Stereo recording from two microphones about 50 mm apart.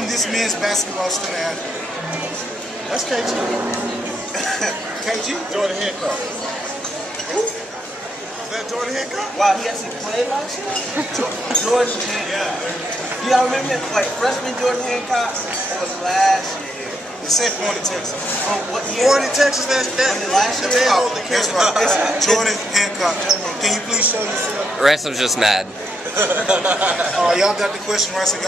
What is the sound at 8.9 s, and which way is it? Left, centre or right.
Speech, centre.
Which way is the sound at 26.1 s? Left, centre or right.
Right.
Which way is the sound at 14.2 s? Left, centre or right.
Centre.